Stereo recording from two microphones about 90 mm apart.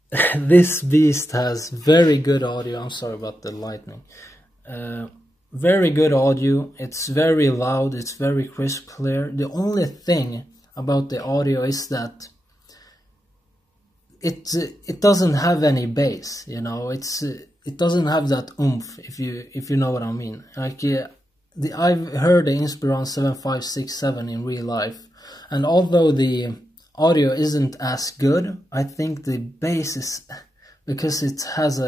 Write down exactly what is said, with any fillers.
This beast has very good audio. I'm sorry about the lightning. Uh, very good audio. It's very loud. It's very crisp, clear. The only thing about the audio is that it it doesn't have any bass. You know, it's it doesn't have that oomph. If you if you know what I mean. Like uh, the I've heard the Inspiron seven five six seven in real life, and although the audio isn't as good, I think the bass is, because it has a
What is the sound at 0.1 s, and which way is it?
Speech, 20° left (ahead or behind).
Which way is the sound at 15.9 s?
40° left (ahead or behind).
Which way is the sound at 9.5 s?
45° left (ahead or behind).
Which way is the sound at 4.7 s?
20° left (ahead or behind).